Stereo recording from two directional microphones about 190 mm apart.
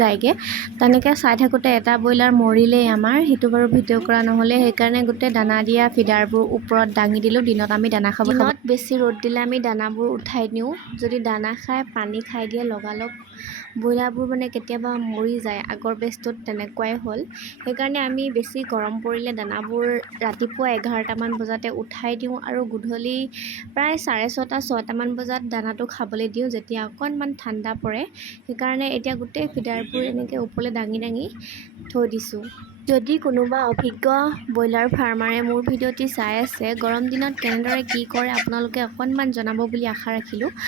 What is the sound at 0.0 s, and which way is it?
A woman's voice, 45° right (ahead or behind).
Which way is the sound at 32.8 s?
50° right (ahead or behind).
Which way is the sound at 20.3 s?
40° right (ahead or behind).